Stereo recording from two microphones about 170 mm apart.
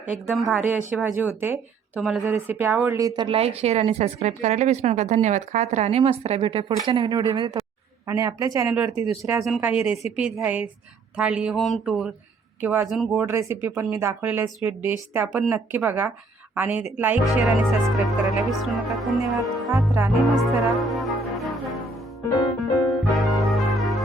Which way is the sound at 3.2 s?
35° right (ahead or behind).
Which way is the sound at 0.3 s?
Centre (ahead or behind).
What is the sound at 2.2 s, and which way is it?
Speech, 15° right (ahead or behind).